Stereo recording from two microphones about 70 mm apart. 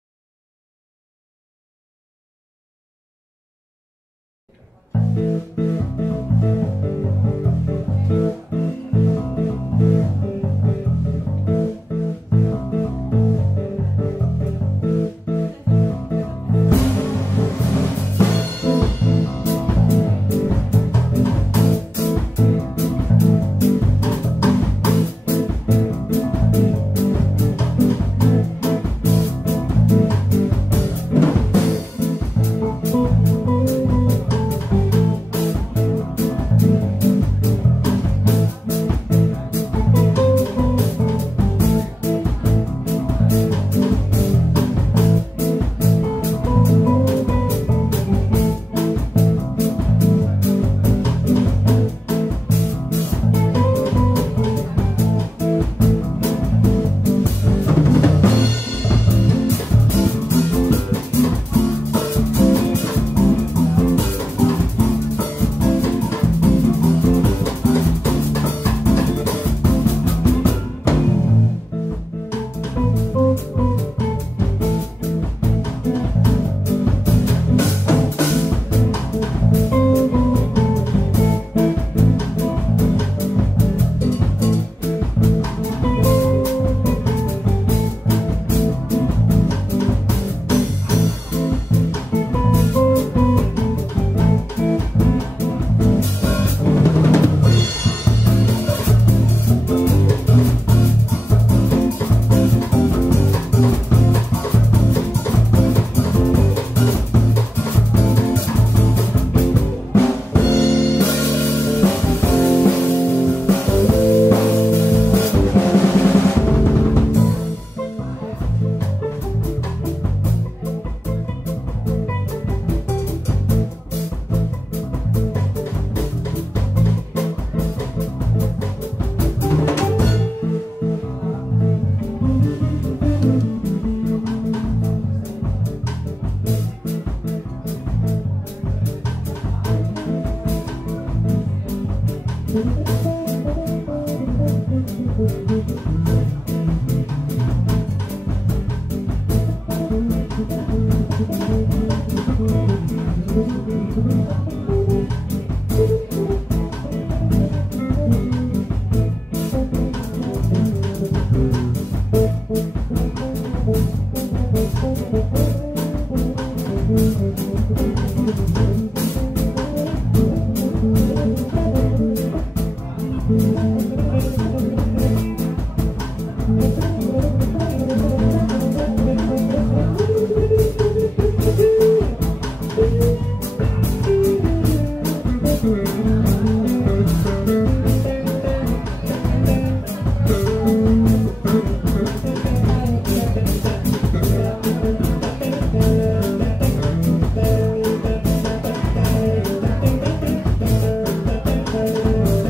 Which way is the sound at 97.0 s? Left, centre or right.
Left.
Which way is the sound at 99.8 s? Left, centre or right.
Left.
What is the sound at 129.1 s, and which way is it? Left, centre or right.
Music, left.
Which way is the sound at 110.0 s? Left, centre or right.
Left.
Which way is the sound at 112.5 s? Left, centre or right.
Left.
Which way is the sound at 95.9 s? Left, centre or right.
Left.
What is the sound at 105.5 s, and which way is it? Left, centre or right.
Music, left.